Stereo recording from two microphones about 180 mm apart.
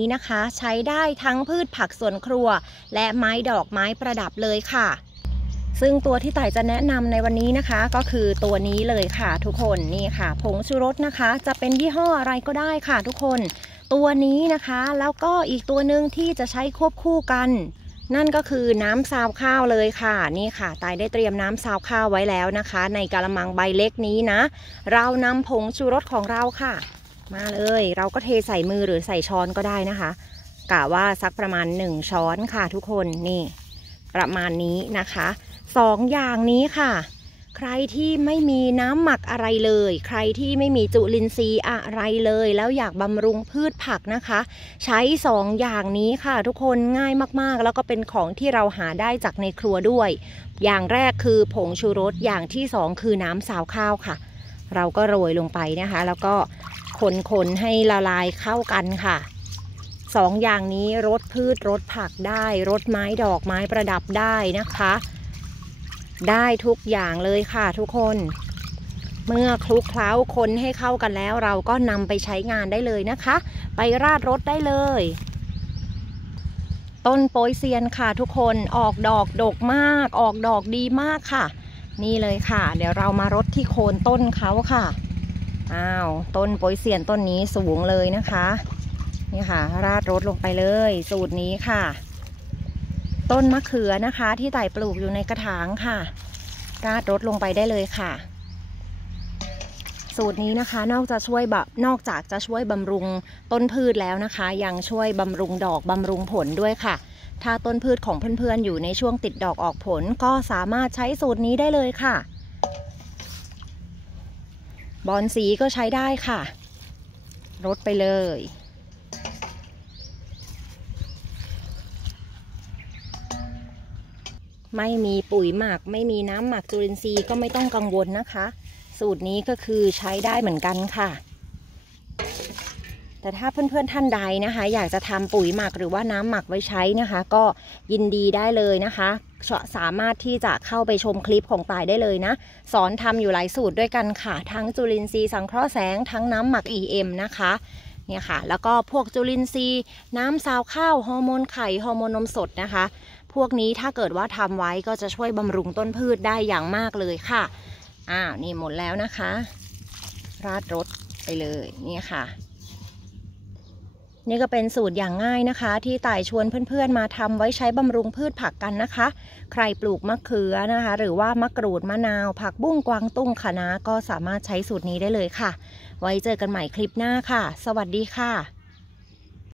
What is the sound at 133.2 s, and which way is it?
Speech, 15° right (ahead or behind).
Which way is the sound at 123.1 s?
45° left (ahead or behind).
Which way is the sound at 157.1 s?
Centre (ahead or behind).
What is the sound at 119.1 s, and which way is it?
Stir, 45° left (ahead or behind).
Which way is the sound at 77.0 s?
5° left (ahead or behind).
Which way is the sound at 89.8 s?
15° left (ahead or behind).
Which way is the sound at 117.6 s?
Centre (ahead or behind).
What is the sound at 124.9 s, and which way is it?
Speech, 25° right (ahead or behind).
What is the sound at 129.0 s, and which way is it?
Speech, centre (ahead or behind).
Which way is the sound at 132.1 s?
55° right (ahead or behind).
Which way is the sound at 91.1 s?
5° right (ahead or behind).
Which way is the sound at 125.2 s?
40° right (ahead or behind).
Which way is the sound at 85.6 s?
10° left (ahead or behind).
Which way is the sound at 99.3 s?
40° left (ahead or behind).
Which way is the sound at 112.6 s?
40° left (ahead or behind).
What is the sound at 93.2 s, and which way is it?
Speech, 5° left (ahead or behind).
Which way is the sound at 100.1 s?
15° left (ahead or behind).